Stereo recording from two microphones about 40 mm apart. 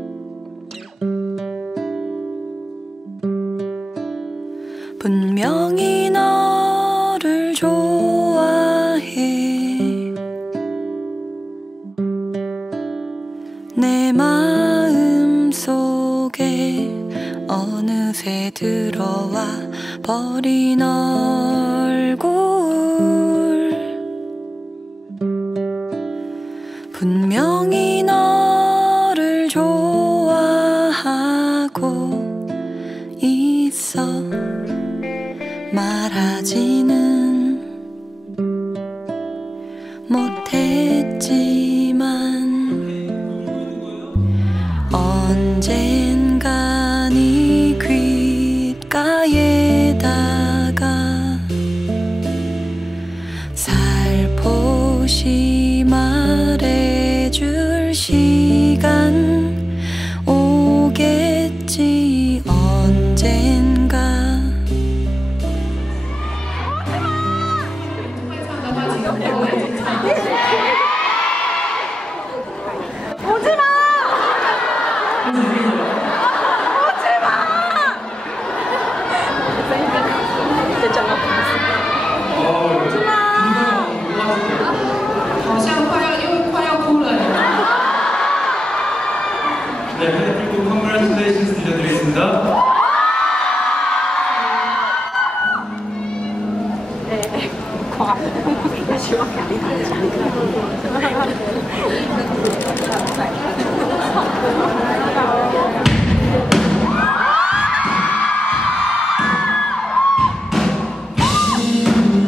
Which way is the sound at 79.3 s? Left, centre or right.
Centre.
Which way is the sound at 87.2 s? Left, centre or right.
Left.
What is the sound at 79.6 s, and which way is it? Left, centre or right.
Chatter, centre.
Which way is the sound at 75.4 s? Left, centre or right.
Centre.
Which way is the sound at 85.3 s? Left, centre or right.
Centre.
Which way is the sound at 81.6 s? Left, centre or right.
Centre.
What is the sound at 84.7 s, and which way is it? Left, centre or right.
Chatter, centre.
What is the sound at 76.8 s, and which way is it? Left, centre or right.
Chatter, centre.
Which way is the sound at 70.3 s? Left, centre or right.
Left.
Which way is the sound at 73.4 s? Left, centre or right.
Centre.